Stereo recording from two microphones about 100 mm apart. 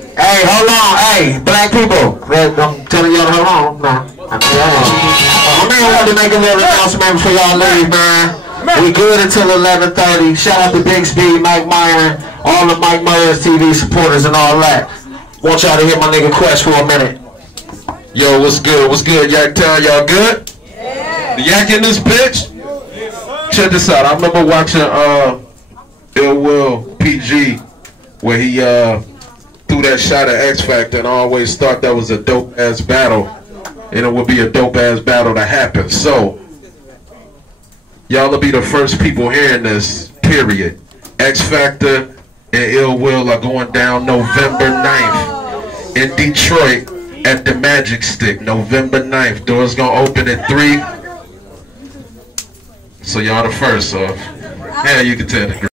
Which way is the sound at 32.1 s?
10° left (ahead or behind).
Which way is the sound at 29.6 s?
40° left (ahead or behind).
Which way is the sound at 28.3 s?
15° left (ahead or behind).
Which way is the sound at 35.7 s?
5° right (ahead or behind).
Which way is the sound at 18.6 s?
60° left (ahead or behind).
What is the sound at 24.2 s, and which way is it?
Beatboxing, 5° right (ahead or behind).